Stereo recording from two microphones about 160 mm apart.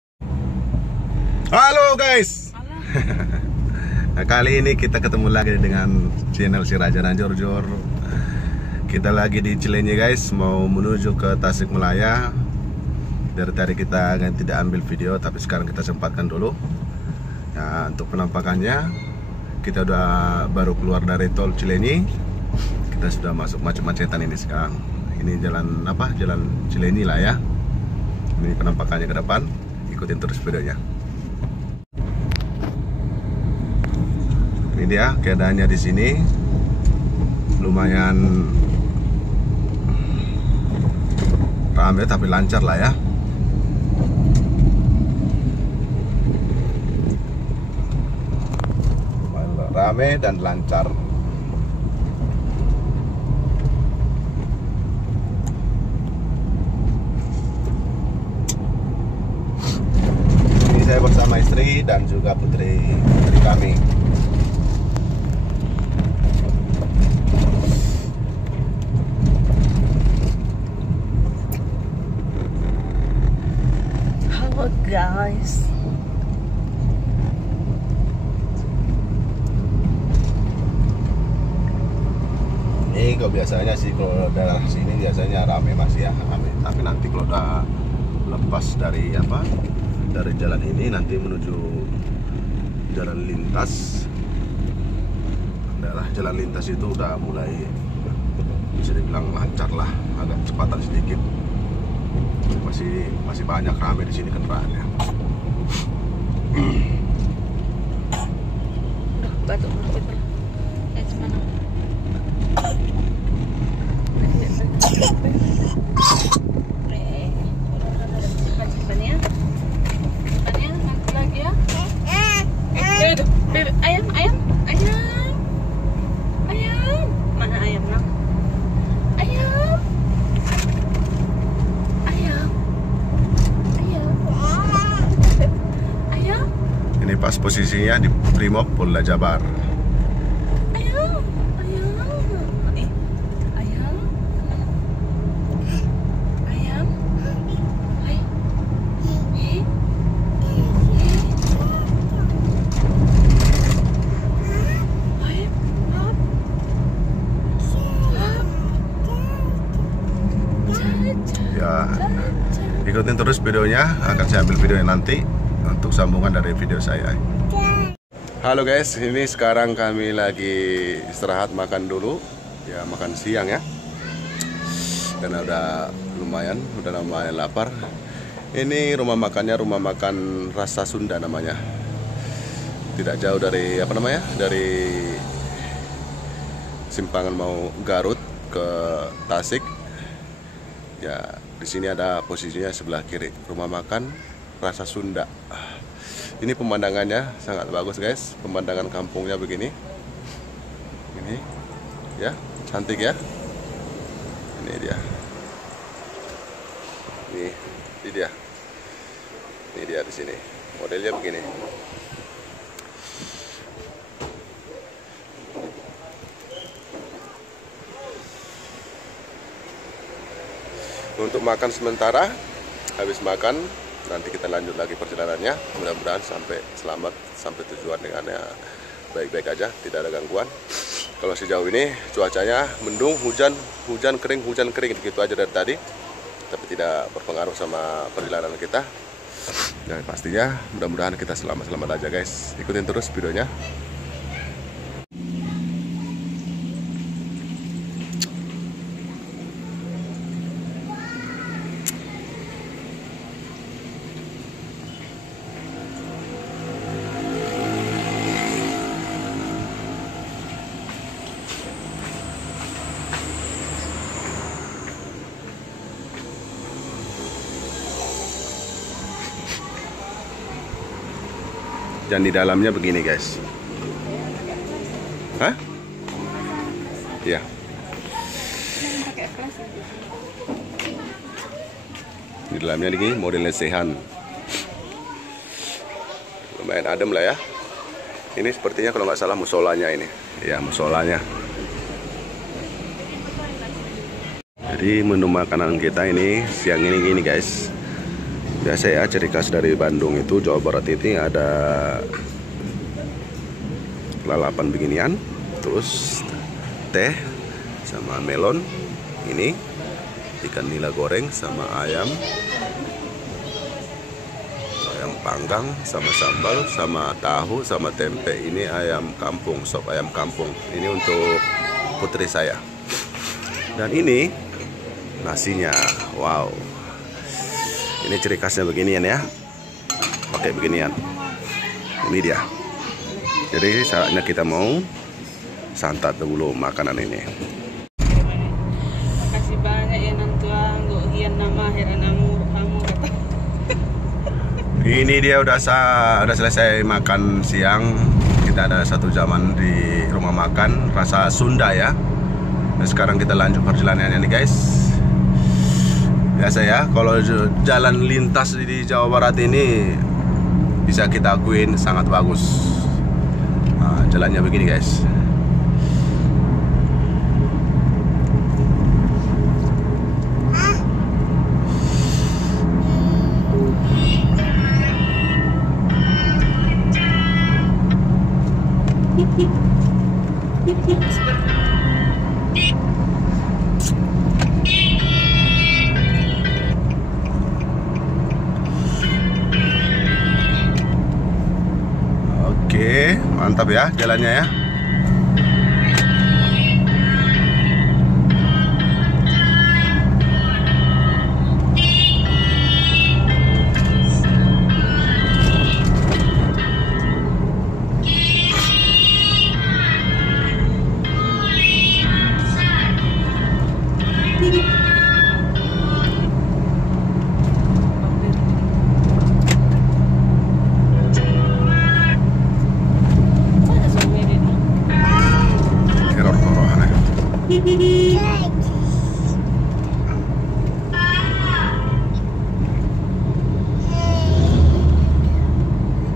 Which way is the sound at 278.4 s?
20° right (ahead or behind).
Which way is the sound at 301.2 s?
10° left (ahead or behind).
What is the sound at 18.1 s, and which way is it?
Speech, 10° left (ahead or behind).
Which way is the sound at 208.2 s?
Centre (ahead or behind).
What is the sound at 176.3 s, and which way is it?
A man's voice, 5° left (ahead or behind).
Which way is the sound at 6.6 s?
5° left (ahead or behind).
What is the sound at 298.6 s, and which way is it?
Speech, 15° right (ahead or behind).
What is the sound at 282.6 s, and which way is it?
Speech, 5° right (ahead or behind).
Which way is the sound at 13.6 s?
5° left (ahead or behind).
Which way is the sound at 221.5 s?
Centre (ahead or behind).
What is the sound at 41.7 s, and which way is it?
Speech, centre (ahead or behind).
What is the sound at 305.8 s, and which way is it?
Speech, 25° right (ahead or behind).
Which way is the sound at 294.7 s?
10° right (ahead or behind).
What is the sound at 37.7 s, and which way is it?
Speech, centre (ahead or behind).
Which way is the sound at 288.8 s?
20° right (ahead or behind).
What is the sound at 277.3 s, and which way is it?
Speech, 5° right (ahead or behind).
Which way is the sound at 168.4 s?
5° left (ahead or behind).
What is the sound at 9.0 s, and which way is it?
Speech, 5° left (ahead or behind).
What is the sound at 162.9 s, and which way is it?
Speech, 10° right (ahead or behind).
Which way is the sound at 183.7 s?
5° left (ahead or behind).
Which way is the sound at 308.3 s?
15° right (ahead or behind).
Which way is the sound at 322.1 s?
5° right (ahead or behind).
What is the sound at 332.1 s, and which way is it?
Speech, 10° right (ahead or behind).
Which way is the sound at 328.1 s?
15° right (ahead or behind).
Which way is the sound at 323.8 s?
5° right (ahead or behind).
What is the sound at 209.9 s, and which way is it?
Speech, centre (ahead or behind).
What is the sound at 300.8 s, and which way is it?
Speech, 10° right (ahead or behind).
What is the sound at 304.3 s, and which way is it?
Speech, centre (ahead or behind).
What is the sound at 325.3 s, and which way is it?
Speech, 15° right (ahead or behind).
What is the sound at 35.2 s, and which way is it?
Speech, 10° right (ahead or behind).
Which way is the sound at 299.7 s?
20° left (ahead or behind).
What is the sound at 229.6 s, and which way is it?
Speech, centre (ahead or behind).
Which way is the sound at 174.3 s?
5° left (ahead or behind).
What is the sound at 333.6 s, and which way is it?
Speech, 10° right (ahead or behind).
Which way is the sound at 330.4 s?
10° right (ahead or behind).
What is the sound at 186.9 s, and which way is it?
Speech, 5° left (ahead or behind).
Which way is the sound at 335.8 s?
Centre (ahead or behind).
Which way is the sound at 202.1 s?
5° left (ahead or behind).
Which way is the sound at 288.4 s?
5° right (ahead or behind).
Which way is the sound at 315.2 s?
15° right (ahead or behind).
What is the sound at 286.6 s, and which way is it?
Speech, 5° right (ahead or behind).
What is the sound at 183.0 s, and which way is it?
A man's voice, 5° left (ahead or behind).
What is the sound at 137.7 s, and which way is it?
Speech, 5° right (ahead or behind).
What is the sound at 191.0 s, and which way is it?
Speech, centre (ahead or behind).